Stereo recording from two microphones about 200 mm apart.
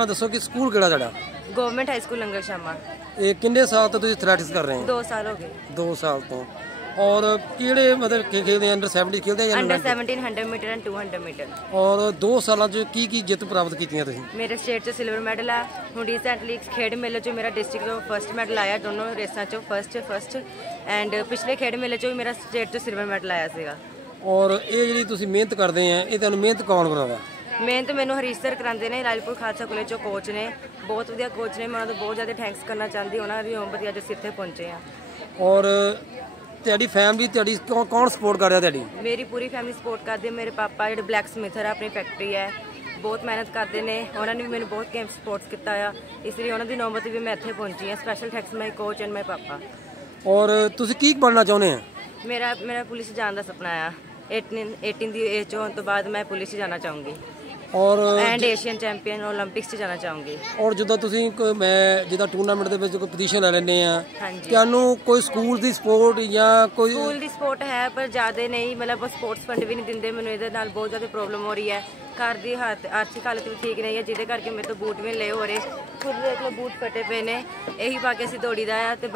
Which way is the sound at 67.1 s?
5° left (ahead or behind).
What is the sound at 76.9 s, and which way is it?
Speech, centre (ahead or behind).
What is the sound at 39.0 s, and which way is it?
Speech, 5° left (ahead or behind).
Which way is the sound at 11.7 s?
20° right (ahead or behind).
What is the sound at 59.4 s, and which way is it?
Speech, centre (ahead or behind).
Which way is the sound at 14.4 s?
5° left (ahead or behind).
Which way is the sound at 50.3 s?
20° right (ahead or behind).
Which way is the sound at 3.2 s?
20° right (ahead or behind).